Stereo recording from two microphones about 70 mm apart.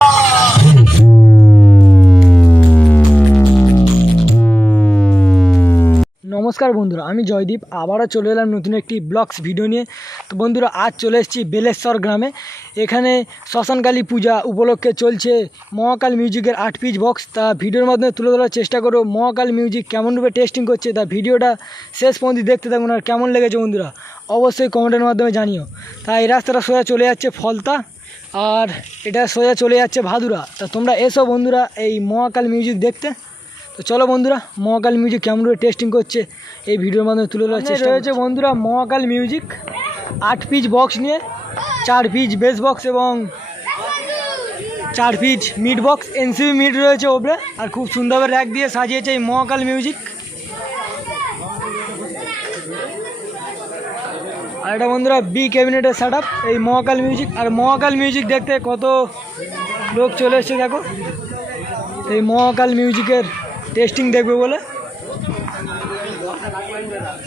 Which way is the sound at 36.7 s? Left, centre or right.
Left.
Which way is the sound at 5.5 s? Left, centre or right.
Left.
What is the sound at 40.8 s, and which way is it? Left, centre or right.
Speech, left.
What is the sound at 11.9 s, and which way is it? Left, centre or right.
Speech, left.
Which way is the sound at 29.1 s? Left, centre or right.
Left.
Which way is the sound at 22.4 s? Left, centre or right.
Left.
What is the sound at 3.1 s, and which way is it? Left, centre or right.
Music, left.